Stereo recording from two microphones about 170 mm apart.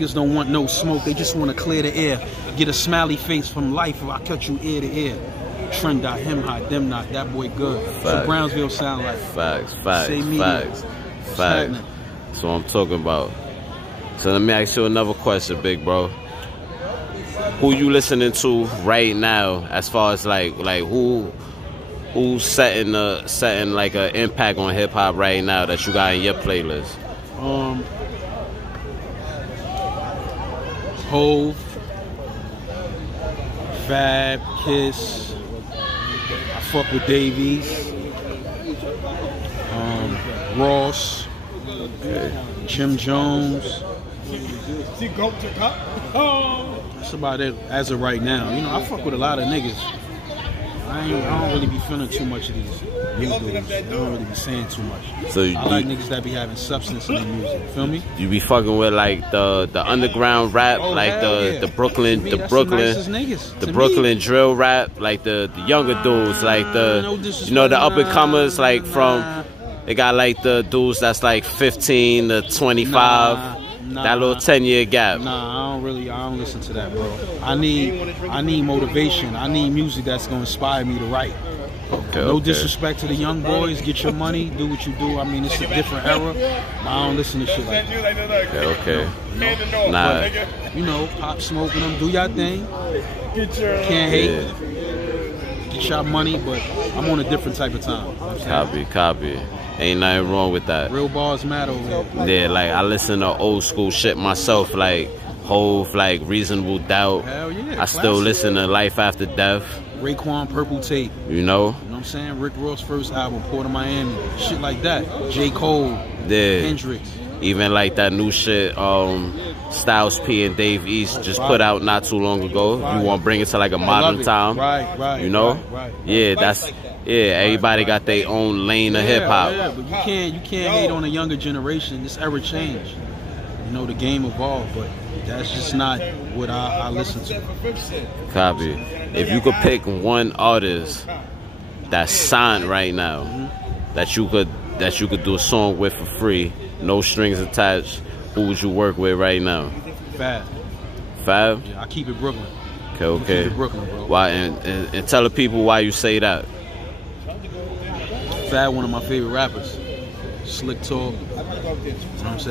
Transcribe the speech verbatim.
Niggas don't want no smoke, they just want to clear the air. Get a smiley face from life if I cut you ear to ear. Trend dot him hot, them not, that boy good. Facts. So Brownsville sound like. Facts, facts, facts, facts. That's what I'm talking about. So let me ask you another question, big bro. Who you listening to right now as far as like like who who's setting a setting like an impact on hip hop right now that you got in your playlist? Um Hove, Fab, Kiss, I fuck with Davies, um, Ross, okay. Jim Jones. That's about it as of right now. You know, I fuck with a lot of niggas. I, ain't, I don't really be feeling too much of these new dudes. I don't really be saying too much. So I like you, niggas that be having substance in their music. Feel me? You be fucking with like the the underground rap, oh, like the yeah. the Brooklyn, me, the Brooklyn, the, the Brooklyn me. drill rap, like the the younger dudes, like the no you know the up and comers, like from nah. they got like the dudes that's like fifteen to twenty-five. Nah. Nah, that little ten year gap. Nah, I don't really, I don't listen to that, bro. I need, I need motivation. I need music that's gonna inspire me to write. Okay, no okay. disrespect to the young boys. Get your money, do what you do. I mean, it's a different era. I don't listen to shit like that. Okay, okay. You know? Nah. But, you know, Pop Smoke and them, do y'all thing. Can't hate. Yeah. Get y'all money, but I'm on a different type of time. You know copy, copy. Ain't nothing wrong with that. Real bars matter over there. Yeah, like I listen to old school shit myself, like Hove, like Reasonable Doubt. Hell yeah. I classic. Still listen to Life After Death. Raekwon, Purple Tape. You know? You know what I'm saying? Rick Ross' first album, Port of Miami. Shit like that. J. Cole. Yeah. Hendrix. Even like that new shit, um, Styles P and Dave East just right. put out not too long ago. Right. You want to bring it to like a modern time. Right, right. You know? Right, right. Yeah, that's... Yeah, everybody got their own lane of yeah, hip hop. Yeah, but you can't you can't hate on a younger generation. This era changed. You know, the game evolved, but that's just not what I, I listen to. Copy. If you could pick one artist that's signed right now, mm-hmm. that you could that you could do a song with for free, no strings attached, who would you work with right now? Fab. Fab? Yeah, I keep it Brooklyn. Okay, okay. Keep it Brooklyn, bro. Why? And, and, and tell the people why you say that. Fab, one of my favorite rappers. Slick talk. You know what I'm saying?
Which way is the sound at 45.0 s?
50° left (ahead or behind).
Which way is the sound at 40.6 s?
5° left (ahead or behind).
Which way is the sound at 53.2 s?
60° left (ahead or behind).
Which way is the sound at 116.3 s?
Centre (ahead or behind).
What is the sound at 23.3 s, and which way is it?
Speech, 5° right (ahead or behind).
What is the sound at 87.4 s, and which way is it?
Speech, 50° left (ahead or behind).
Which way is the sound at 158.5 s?
Centre (ahead or behind).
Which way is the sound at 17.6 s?
10° right (ahead or behind).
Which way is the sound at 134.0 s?
Centre (ahead or behind).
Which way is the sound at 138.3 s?
5° right (ahead or behind).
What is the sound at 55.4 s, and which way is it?
Speech, 15° right (ahead or behind).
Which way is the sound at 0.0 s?
5° right (ahead or behind).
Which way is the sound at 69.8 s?
Centre (ahead or behind).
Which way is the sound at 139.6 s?
10° right (ahead or behind).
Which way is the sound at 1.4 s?
20° left (ahead or behind).